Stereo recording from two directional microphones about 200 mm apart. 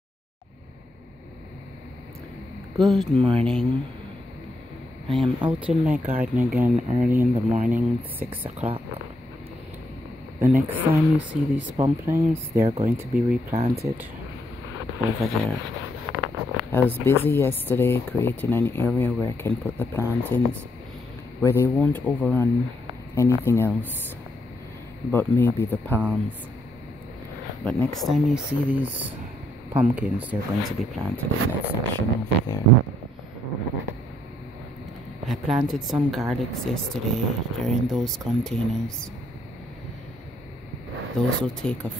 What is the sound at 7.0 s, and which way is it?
Speech, 10° right (ahead or behind).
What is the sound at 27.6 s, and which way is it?
Speech, 5° left (ahead or behind).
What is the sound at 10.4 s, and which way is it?
Speech, 10° right (ahead or behind).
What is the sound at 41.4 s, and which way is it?
Speech, 5° left (ahead or behind).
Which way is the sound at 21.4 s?
10° left (ahead or behind).